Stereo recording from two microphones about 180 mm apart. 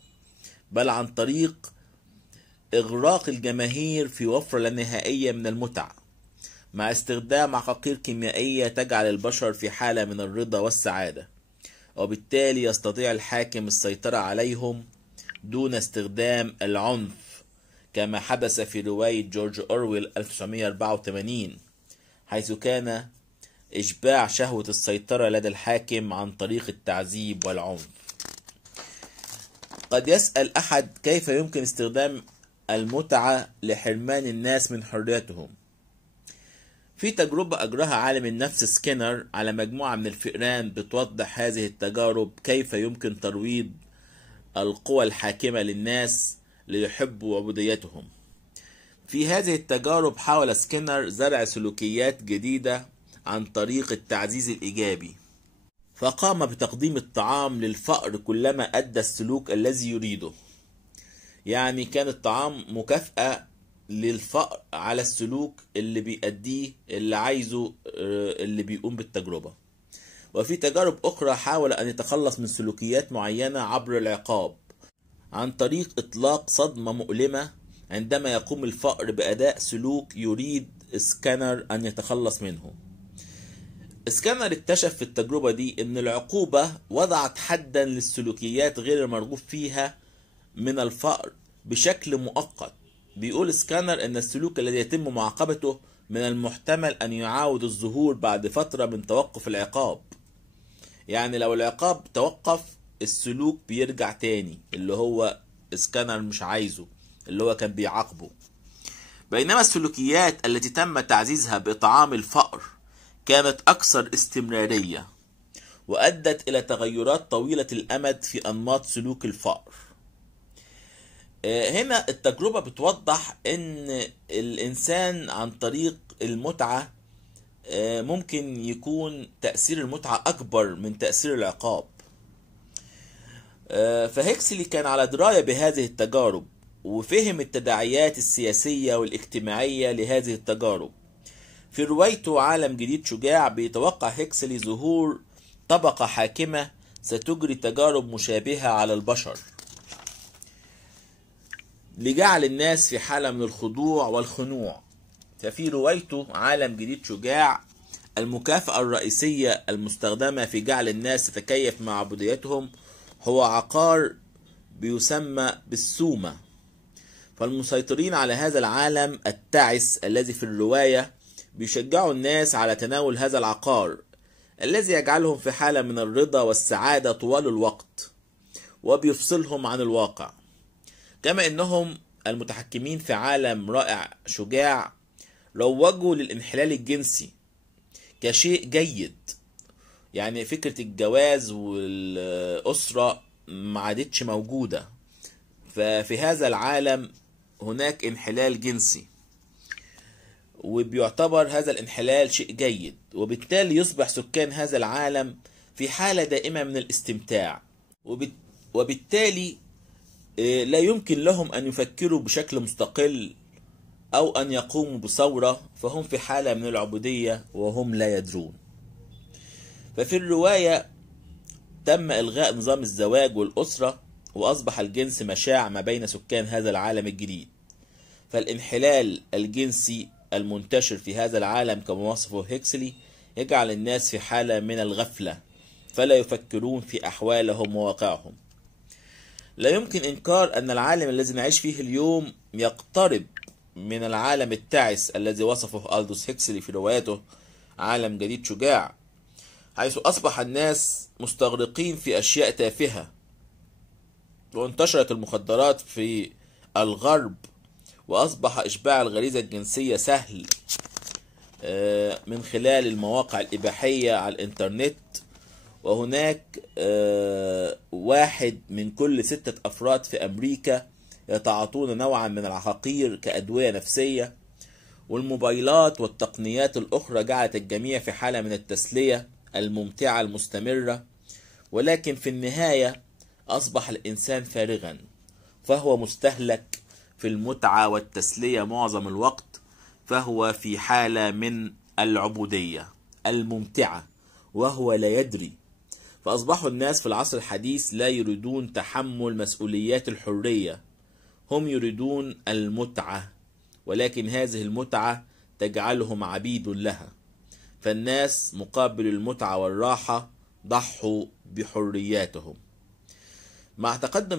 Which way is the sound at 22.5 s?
Centre (ahead or behind).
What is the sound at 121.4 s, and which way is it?
Speech, 5° left (ahead or behind).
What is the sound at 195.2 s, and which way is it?
A man's voice, 15° right (ahead or behind).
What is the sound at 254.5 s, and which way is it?
Speech, centre (ahead or behind).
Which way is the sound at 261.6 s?
Centre (ahead or behind).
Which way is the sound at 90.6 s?
10° right (ahead or behind).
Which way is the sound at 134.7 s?
Centre (ahead or behind).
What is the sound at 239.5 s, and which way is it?
A man's voice, 5° left (ahead or behind).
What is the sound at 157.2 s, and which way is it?
Speech, centre (ahead or behind).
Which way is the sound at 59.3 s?
Centre (ahead or behind).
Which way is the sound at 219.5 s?
Centre (ahead or behind).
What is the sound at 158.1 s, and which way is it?
Speech, 15° right (ahead or behind).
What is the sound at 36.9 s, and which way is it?
Speech, 5° right (ahead or behind).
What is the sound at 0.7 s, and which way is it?
Speech, 5° right (ahead or behind).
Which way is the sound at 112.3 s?
Centre (ahead or behind).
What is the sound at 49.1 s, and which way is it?
Speech, 5° right (ahead or behind).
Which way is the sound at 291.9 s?
15° right (ahead or behind).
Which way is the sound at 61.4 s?
5° right (ahead or behind).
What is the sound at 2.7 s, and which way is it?
Speech, 5° right (ahead or behind).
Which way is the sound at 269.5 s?
10° right (ahead or behind).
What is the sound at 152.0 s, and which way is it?
A man's voice, 10° right (ahead or behind).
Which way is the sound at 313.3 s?
Centre (ahead or behind).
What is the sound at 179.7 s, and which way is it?
Speech, centre (ahead or behind).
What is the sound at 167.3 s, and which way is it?
A woman's voice, 5° right (ahead or behind).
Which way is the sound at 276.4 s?
Centre (ahead or behind).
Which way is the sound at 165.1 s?
5° right (ahead or behind).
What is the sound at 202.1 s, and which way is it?
A man's voice, centre (ahead or behind).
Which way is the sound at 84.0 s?
Centre (ahead or behind).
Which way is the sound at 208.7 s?
5° right (ahead or behind).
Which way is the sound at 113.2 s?
5° left (ahead or behind).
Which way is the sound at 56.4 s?
10° right (ahead or behind).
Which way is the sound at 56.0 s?
Centre (ahead or behind).